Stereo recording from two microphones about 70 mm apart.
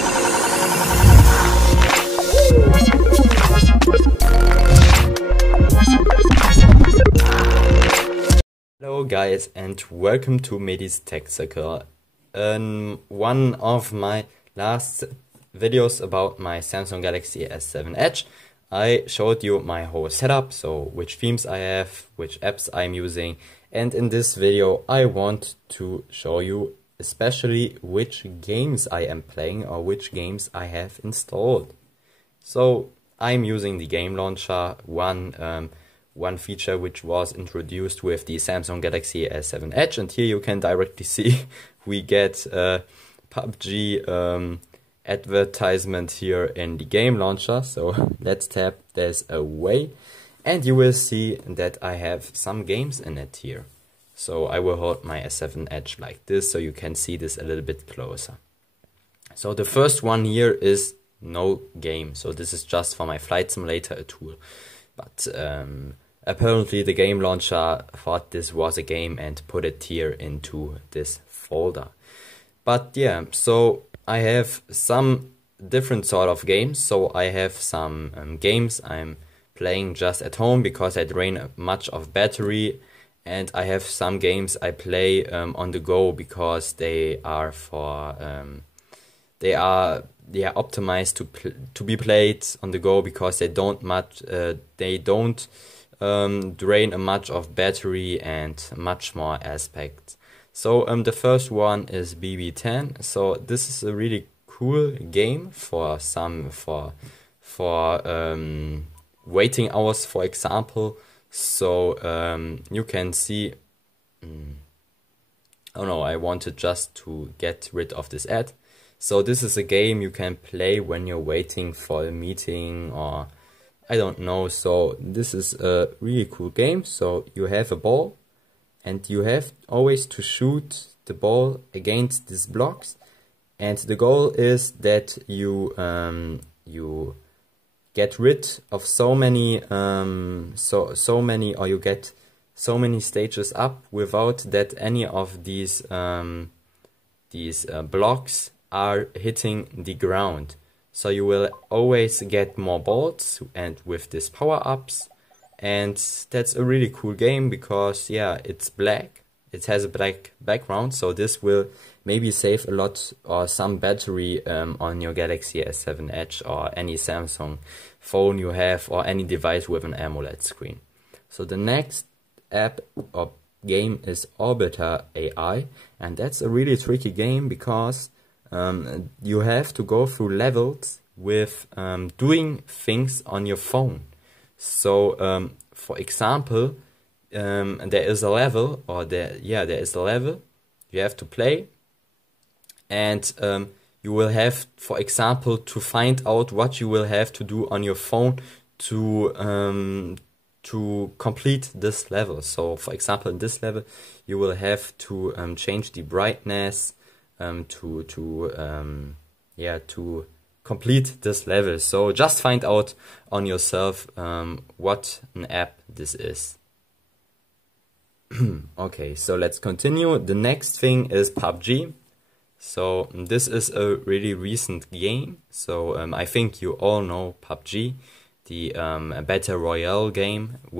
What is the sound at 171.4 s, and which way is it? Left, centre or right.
Speech, right.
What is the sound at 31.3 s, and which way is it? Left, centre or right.
Speech, centre.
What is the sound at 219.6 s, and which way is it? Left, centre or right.
Speech, right.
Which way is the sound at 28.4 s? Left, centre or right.
Right.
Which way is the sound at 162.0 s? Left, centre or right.
Right.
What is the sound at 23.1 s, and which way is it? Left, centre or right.
Speech, centre.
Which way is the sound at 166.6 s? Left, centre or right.
Right.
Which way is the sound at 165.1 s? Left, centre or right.
Right.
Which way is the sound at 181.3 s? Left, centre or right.
Right.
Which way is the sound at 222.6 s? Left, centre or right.
Centre.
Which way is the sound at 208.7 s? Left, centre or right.
Right.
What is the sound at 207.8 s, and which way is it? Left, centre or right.
Speech, right.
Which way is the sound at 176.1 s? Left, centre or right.
Right.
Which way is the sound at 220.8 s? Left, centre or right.
Right.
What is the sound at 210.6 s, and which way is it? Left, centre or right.
Speech, centre.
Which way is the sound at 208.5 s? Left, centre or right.
Right.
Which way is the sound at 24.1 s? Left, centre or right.
Right.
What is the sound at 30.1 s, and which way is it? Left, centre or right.
Speech, right.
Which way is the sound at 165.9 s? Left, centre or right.
Centre.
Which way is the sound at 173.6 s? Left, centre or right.
Right.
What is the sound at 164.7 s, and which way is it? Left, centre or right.
Speech, right.